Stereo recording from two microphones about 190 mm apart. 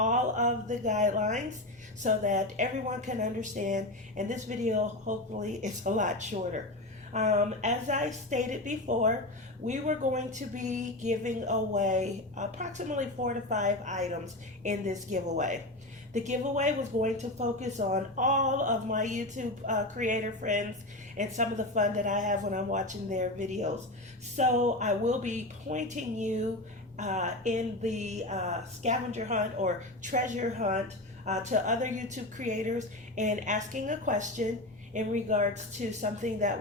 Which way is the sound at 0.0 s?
40° right (ahead or behind).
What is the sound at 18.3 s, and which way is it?
Speech, 40° right (ahead or behind).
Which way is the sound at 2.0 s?
40° right (ahead or behind).